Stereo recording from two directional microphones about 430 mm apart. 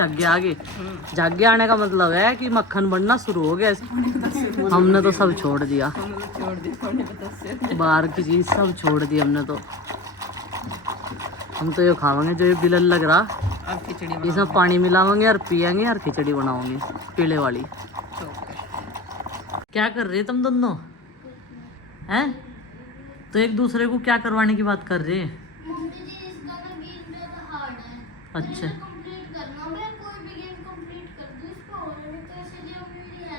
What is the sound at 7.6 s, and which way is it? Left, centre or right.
Speech, centre.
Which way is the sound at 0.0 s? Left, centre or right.
Centre.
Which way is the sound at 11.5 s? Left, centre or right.
Centre.